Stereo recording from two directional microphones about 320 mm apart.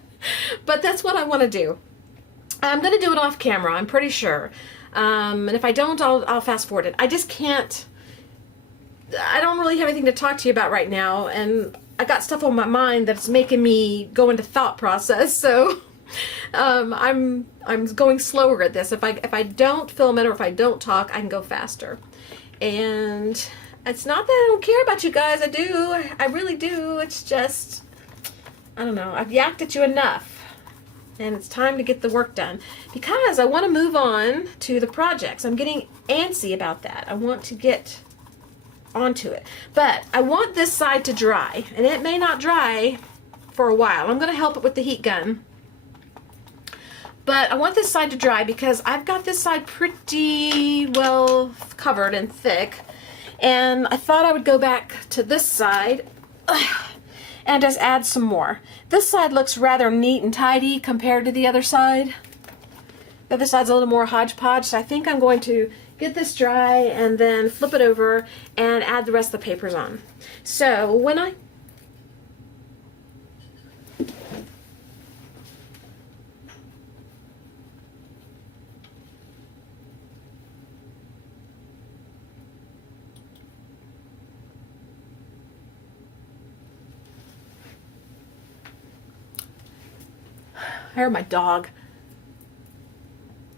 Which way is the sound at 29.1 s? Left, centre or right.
Centre.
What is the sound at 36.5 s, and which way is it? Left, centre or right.
Speech, centre.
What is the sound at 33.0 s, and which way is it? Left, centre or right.
Speech, centre.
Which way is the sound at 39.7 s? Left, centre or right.
Centre.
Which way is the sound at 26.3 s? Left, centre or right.
Left.